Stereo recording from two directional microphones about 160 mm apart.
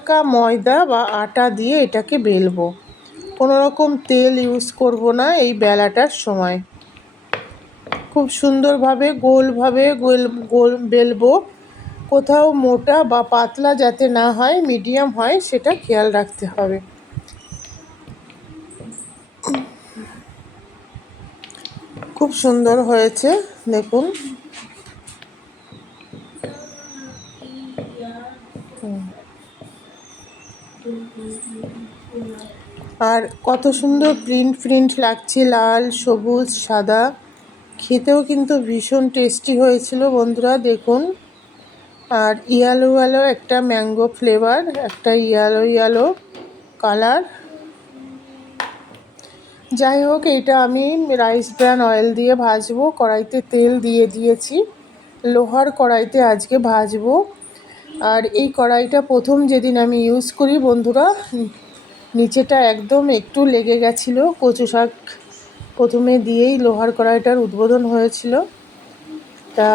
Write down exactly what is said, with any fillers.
হালকা ময়দা বা আটা দিয়ে এটাকে বেলবো, কোনো রকম তেল ইউজ করব না এই বেলাটার সময়। খুব সুন্দরভাবে গোলভাবে গোল গোল বেলবো, কোথাও মোটা বা পাতলা যাতে না হয়, মিডিয়াম হয় সেটা খেয়াল রাখতে হবে। খুব সুন্দর হয়েছে দেখুন। আর কত সুন্দর প্রিন্ট প্রিন্ট লাগছে, লাল সবুজ সাদা, খেতেও কিন্তু ভীষণ টেস্টি হয়েছিল বন্ধুরা দেখুন। আর ইয়েলো ইয়েলো একটা ম্যাঙ্গো ফ্লেভার, একটা ইয়েলো ইয়েলো কালার। যাই হোক, এটা আমি রাইস ব্র্যান অয়েল দিয়ে ভাজবো, কড়াইতে তেল দিয়ে দিয়েছি, লোহার কড়াইতে আজকে ভাজবো। আর এই কড়াইটা প্রথম যেদিন আমি ইউজ করি বন্ধুরা, নিচেটা একদম একটু লেগে গেছিলো, কচু শাক প্রথমে দিয়েই লোহার কড়াইটার উদ্বোধন হয়েছিল। তা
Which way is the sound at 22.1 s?
20° left (ahead or behind).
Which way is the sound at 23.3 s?
20° left (ahead or behind).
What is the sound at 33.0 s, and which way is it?
Speech, 20° left (ahead or behind).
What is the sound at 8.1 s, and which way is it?
Speech, 15° left (ahead or behind).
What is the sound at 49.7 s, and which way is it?
A woman's voice, 20° left (ahead or behind).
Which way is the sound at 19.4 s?
20° left (ahead or behind).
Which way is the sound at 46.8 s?
20° left (ahead or behind).